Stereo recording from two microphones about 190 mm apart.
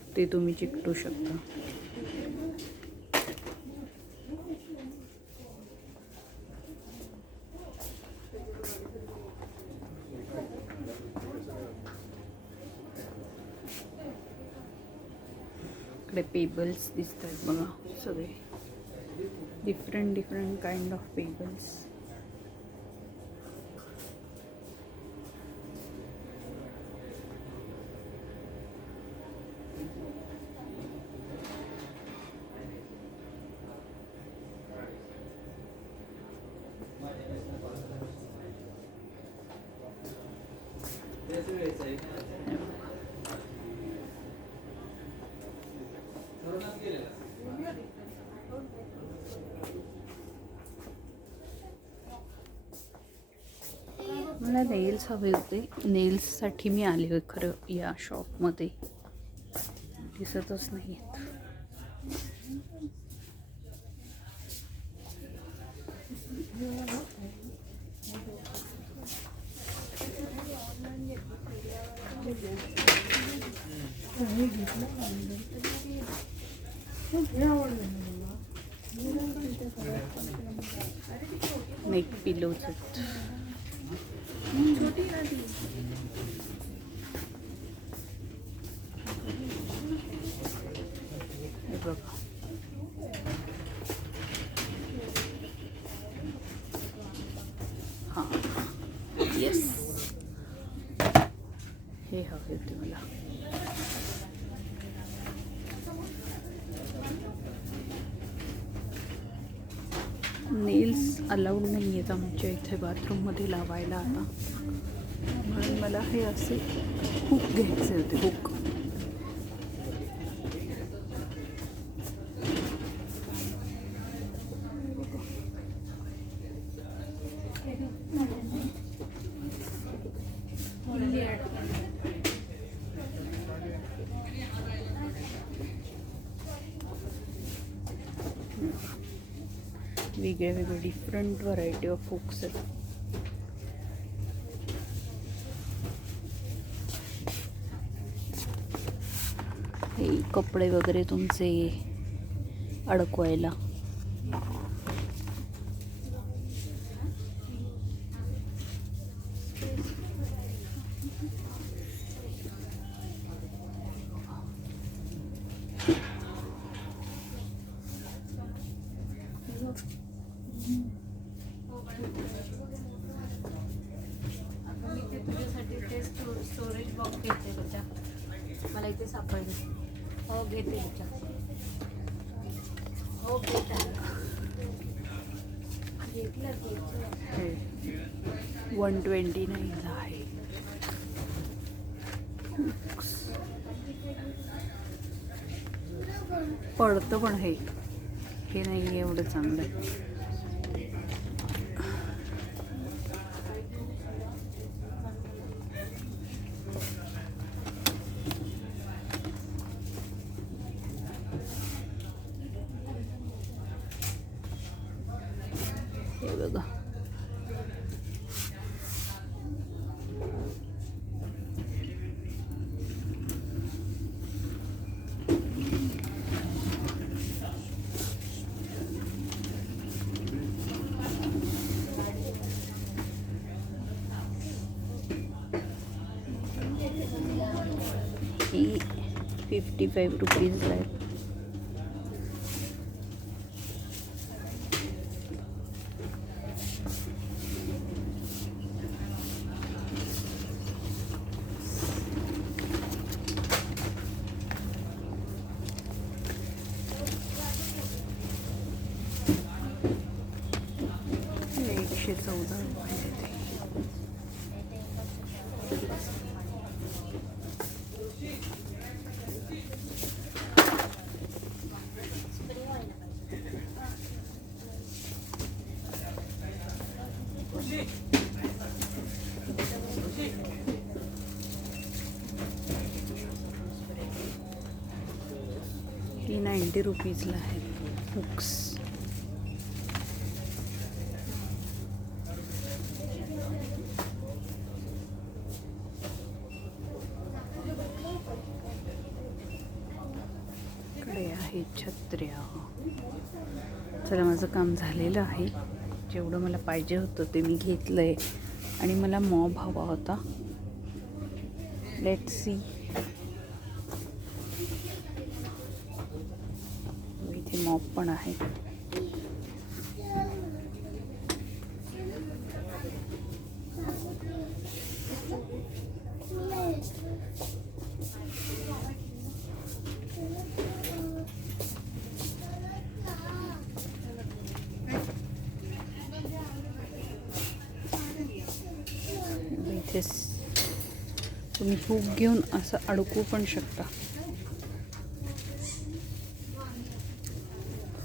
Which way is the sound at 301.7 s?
5° left (ahead or behind).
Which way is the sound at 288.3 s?
Centre (ahead or behind).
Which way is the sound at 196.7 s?
10° right (ahead or behind).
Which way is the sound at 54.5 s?
15° right (ahead or behind).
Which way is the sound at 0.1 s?
10° right (ahead or behind).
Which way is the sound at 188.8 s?
10° right (ahead or behind).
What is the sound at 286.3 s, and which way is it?
Speech, 15° left (ahead or behind).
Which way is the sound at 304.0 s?
10° left (ahead or behind).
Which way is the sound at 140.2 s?
10° right (ahead or behind).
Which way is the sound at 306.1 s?
5° right (ahead or behind).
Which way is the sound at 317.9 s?
10° right (ahead or behind).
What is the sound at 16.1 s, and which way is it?
A woman's voice, 5° left (ahead or behind).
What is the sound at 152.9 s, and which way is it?
Speech, centre (ahead or behind).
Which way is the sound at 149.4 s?
5° right (ahead or behind).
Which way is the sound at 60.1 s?
10° left (ahead or behind).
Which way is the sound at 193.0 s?
10° right (ahead or behind).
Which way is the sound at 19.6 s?
10° left (ahead or behind).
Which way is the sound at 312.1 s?
10° left (ahead or behind).